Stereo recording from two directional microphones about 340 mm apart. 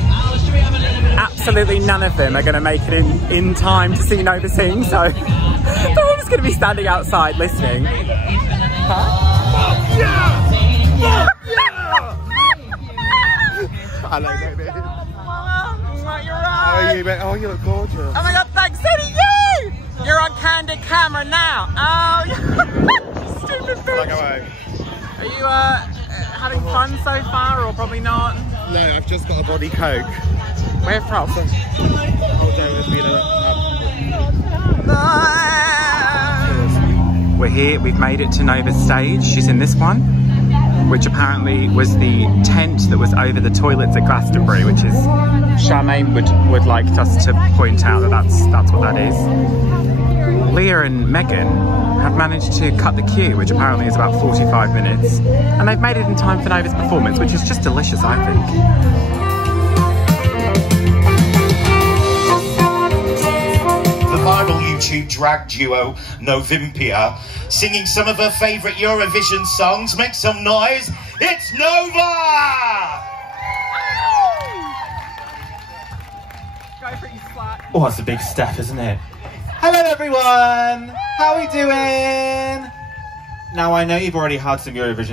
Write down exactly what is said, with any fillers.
Absolutely none of them are going to make it in, in time to see Nova sing, so they're all just going to be standing outside listening. Huh? Fuck yeah! Fuck yeah! Hello, baby. You're right. How are you, mate? Oh, you look gorgeous. Oh my god, thanks, so do you! You're on candid camera now. Oh, you stupid bitch. Like away. Are you uh, having fun so far, or probably not? No, I've just got a body coke. Where from? Oh, there's been a... We're here, we've made it to Nova's stage. She's in this one, which apparently was the tent that was over the toilets at Glastonbury, which is, Charmaine would, would like us to point out that that's, that's what that is. Leah and Megan have managed to cut the queue, which apparently is about forty-five minutes, and they've made it in time for Nova's performance, which is just delicious, I think. Final YouTube drag duo Novimpia singing some of her favourite Eurovision songs. Make some noise. It's Nova! Go for it, you slut. Oh, that's a big step, isn't it? Hello everyone! How are we doing? Now I know you've already had some Eurovision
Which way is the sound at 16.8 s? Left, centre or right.
Centre.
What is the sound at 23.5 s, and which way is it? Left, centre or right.
Vehicle, centre.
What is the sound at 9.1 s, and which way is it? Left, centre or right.
Music, centre.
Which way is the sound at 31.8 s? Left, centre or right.
Right.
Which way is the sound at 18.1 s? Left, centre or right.
Centre.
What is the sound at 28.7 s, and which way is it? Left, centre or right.
Speech, right.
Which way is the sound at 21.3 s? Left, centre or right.
Centre.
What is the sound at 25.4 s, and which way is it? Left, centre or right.
Speech, centre.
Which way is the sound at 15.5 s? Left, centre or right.
Centre.